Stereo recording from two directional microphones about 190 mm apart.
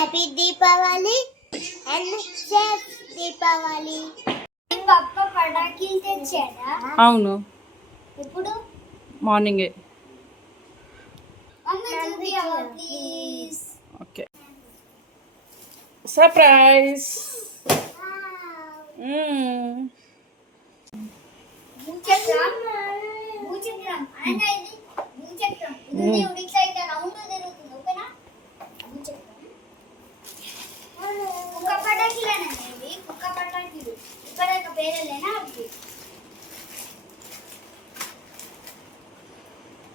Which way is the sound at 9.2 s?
5° left (ahead or behind).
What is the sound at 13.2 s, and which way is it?
A child's voice, 15° left (ahead or behind).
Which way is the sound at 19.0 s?
45° right (ahead or behind).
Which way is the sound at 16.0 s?
55° right (ahead or behind).